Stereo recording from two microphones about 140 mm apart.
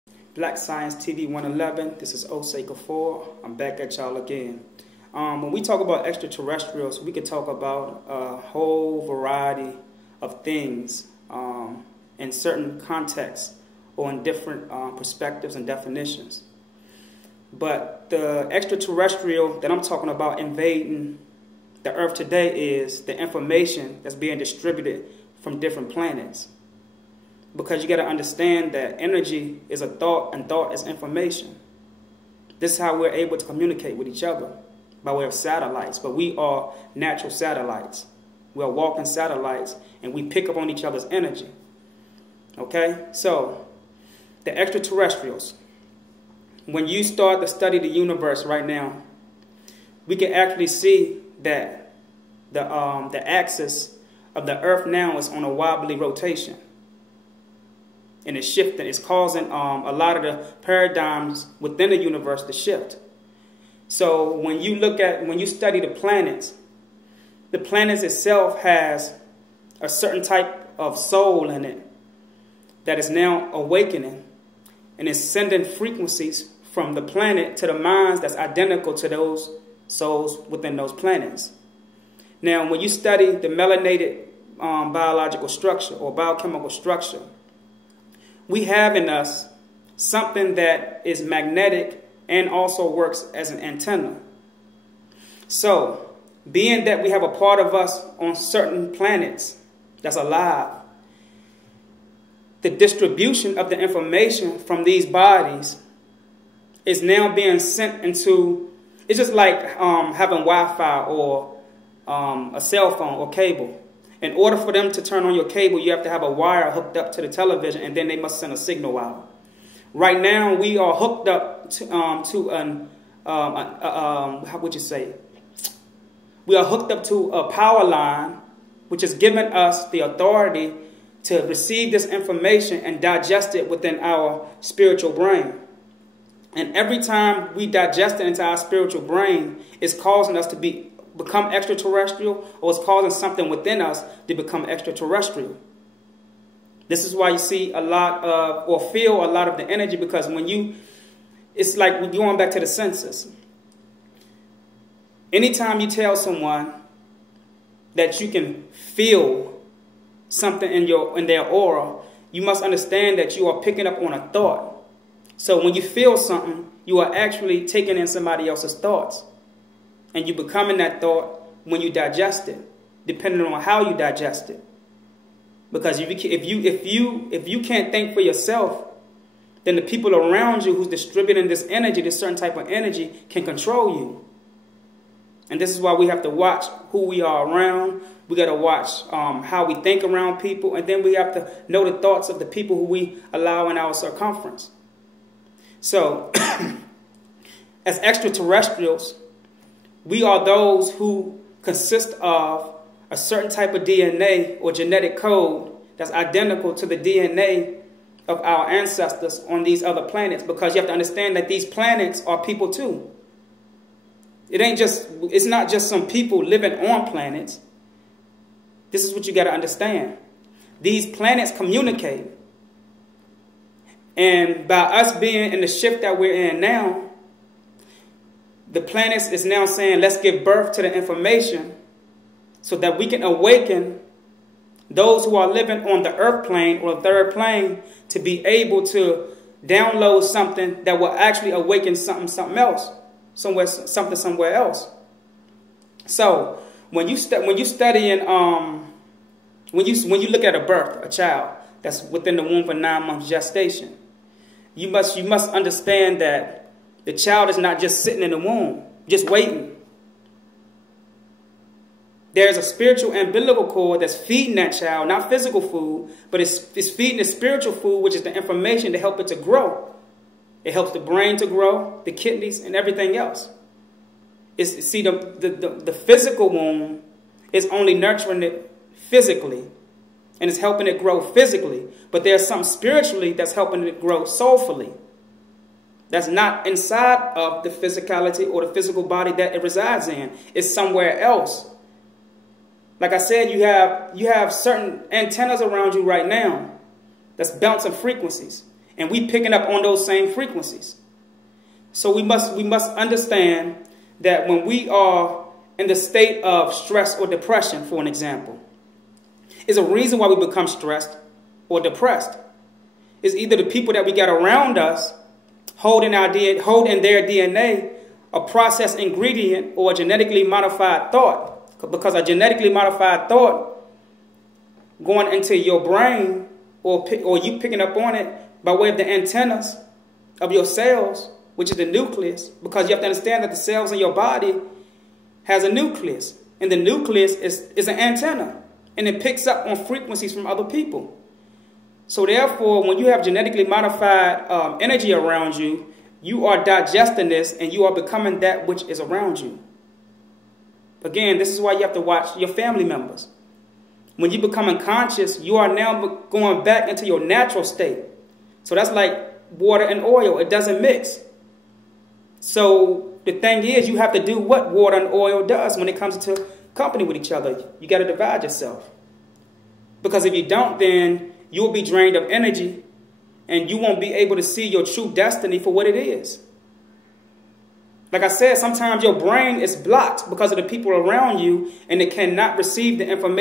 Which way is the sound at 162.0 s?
10° right (ahead or behind).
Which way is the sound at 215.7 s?
5° right (ahead or behind).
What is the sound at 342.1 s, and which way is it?
Speech, 5° right (ahead or behind).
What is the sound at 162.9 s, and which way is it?
A man's voice, 10° right (ahead or behind).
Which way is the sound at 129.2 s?
10° right (ahead or behind).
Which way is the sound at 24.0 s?
10° right (ahead or behind).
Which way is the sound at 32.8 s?
5° right (ahead or behind).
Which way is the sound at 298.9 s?
10° right (ahead or behind).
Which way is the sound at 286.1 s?
5° right (ahead or behind).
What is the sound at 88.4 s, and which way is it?
A man's voice, 10° right (ahead or behind).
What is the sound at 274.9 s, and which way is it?
Speech, 10° right (ahead or behind).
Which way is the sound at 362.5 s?
10° right (ahead or behind).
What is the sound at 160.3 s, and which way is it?
A man's voice, 10° right (ahead or behind).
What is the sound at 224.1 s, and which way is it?
Speech, 10° right (ahead or behind).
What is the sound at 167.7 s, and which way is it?
Speech, 10° right (ahead or behind).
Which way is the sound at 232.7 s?
5° right (ahead or behind).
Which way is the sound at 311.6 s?
5° right (ahead or behind).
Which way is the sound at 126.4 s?
10° right (ahead or behind).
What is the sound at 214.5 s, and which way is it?
A man's voice, 5° right (ahead or behind).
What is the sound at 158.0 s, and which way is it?
A man's voice, 10° right (ahead or behind).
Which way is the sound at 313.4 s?
5° right (ahead or behind).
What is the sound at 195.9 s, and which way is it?
A man's voice, 5° right (ahead or behind).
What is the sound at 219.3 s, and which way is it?
Speech, 5° right (ahead or behind).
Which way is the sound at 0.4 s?
10° right (ahead or behind).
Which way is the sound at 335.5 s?
5° right (ahead or behind).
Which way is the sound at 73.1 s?
5° right (ahead or behind).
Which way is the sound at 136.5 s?
5° right (ahead or behind).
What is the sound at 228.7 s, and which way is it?
Speech, 10° right (ahead or behind).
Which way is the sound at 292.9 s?
5° right (ahead or behind).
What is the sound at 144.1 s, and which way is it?
A man's voice, 10° right (ahead or behind).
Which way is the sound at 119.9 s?
10° right (ahead or behind).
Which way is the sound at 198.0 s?
5° right (ahead or behind).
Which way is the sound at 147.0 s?
10° right (ahead or behind).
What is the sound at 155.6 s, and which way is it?
A man's voice, 5° right (ahead or behind).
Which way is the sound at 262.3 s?
5° right (ahead or behind).